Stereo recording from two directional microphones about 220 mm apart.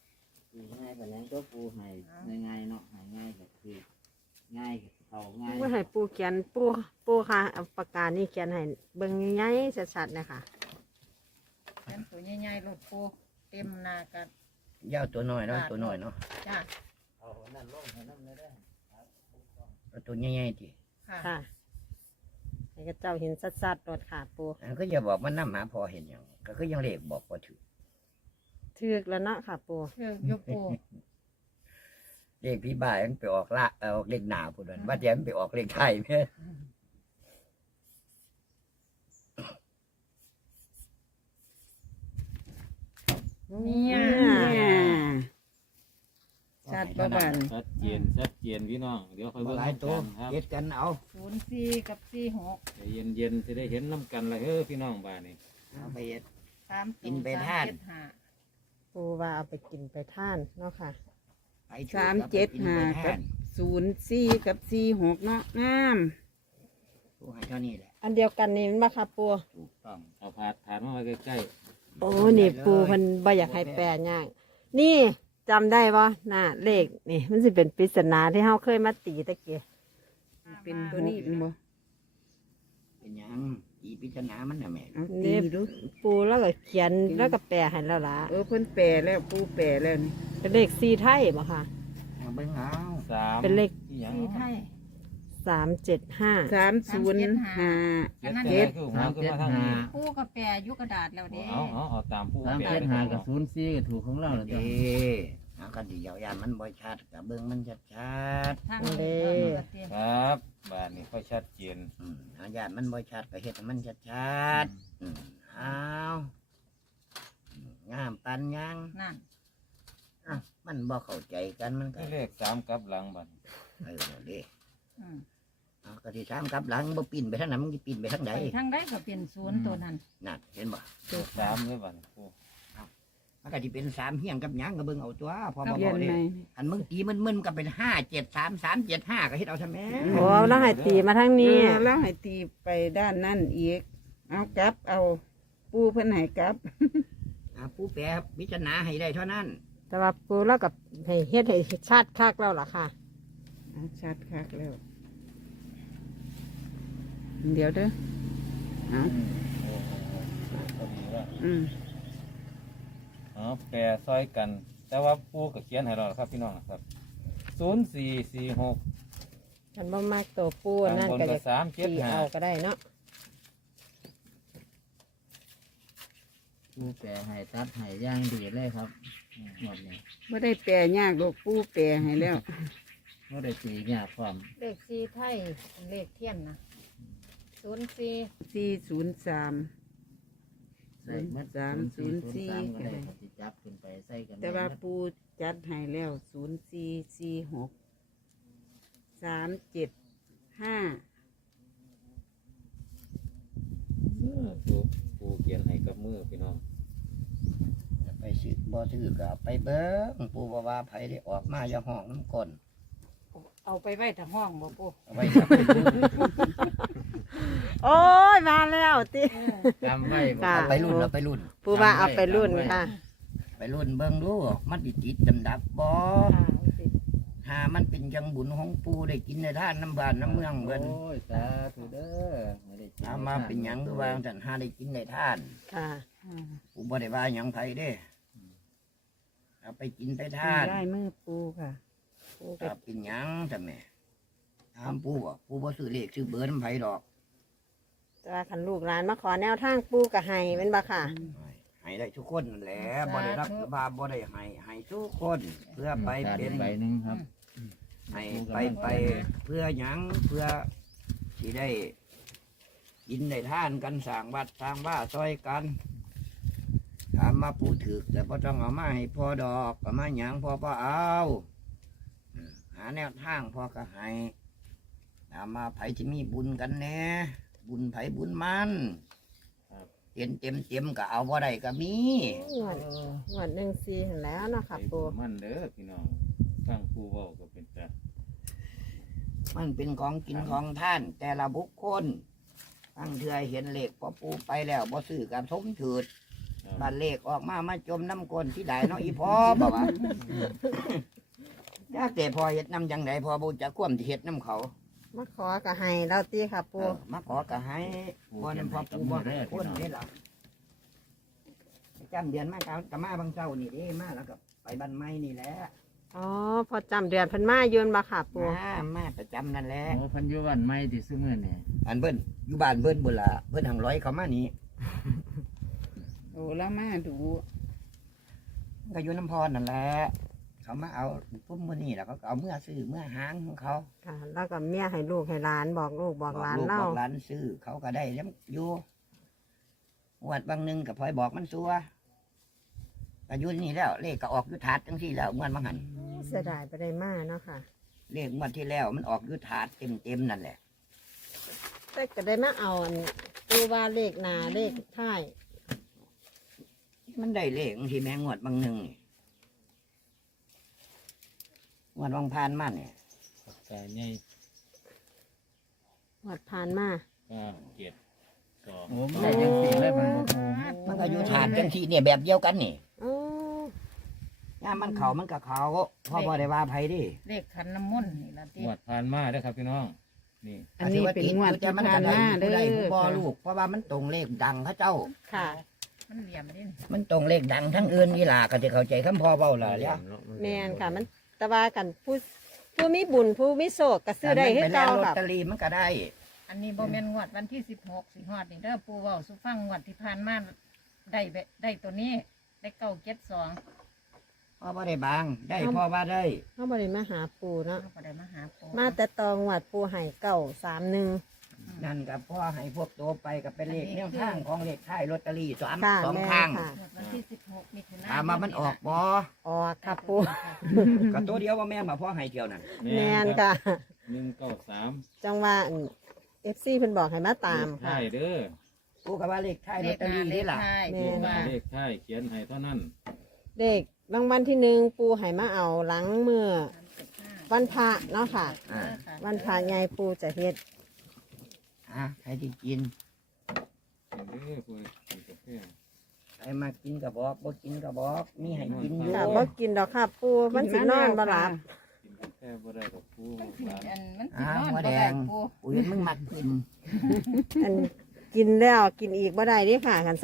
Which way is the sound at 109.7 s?
40° left (ahead or behind).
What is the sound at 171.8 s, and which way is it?
Speech, 25° right (ahead or behind).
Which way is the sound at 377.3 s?
50° left (ahead or behind).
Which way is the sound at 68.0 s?
25° right (ahead or behind).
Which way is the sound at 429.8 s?
55° left (ahead or behind).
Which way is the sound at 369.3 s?
30° left (ahead or behind).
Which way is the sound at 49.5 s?
20° right (ahead or behind).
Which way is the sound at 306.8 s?
Centre (ahead or behind).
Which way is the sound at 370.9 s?
20° right (ahead or behind).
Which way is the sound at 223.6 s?
10° left (ahead or behind).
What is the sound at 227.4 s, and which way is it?
Speech, 5° left (ahead or behind).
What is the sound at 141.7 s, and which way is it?
Speech, 45° left (ahead or behind).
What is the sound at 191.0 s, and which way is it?
Speech, 45° left (ahead or behind).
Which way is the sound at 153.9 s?
40° left (ahead or behind).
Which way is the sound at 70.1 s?
35° left (ahead or behind).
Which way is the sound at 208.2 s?
Centre (ahead or behind).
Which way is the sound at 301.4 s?
25° left (ahead or behind).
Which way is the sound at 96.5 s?
45° left (ahead or behind).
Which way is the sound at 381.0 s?
15° right (ahead or behind).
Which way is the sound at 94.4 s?
50° left (ahead or behind).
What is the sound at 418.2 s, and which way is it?
Speech, centre (ahead or behind).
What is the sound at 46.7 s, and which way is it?
Speech, 45° left (ahead or behind).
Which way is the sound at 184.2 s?
40° left (ahead or behind).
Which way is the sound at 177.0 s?
50° left (ahead or behind).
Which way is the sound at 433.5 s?
20° right (ahead or behind).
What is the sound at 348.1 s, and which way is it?
Speech, centre (ahead or behind).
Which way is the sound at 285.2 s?
50° left (ahead or behind).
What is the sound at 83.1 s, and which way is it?
Speech, 5° left (ahead or behind).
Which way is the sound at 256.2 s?
50° left (ahead or behind).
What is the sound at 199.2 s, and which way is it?
Speech, 35° left (ahead or behind).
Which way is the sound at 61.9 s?
50° left (ahead or behind).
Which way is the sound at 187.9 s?
40° left (ahead or behind).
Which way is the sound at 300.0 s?
20° left (ahead or behind).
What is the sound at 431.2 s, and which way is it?
Speech, 50° left (ahead or behind).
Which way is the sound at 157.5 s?
50° left (ahead or behind).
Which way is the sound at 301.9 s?
5° left (ahead or behind).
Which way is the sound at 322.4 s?
10° right (ahead or behind).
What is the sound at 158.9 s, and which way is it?
Speech, 50° left (ahead or behind).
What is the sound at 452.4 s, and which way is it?
Speech, 45° left (ahead or behind).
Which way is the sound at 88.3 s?
45° left (ahead or behind).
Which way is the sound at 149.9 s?
15° right (ahead or behind).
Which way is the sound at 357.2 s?
Centre (ahead or behind).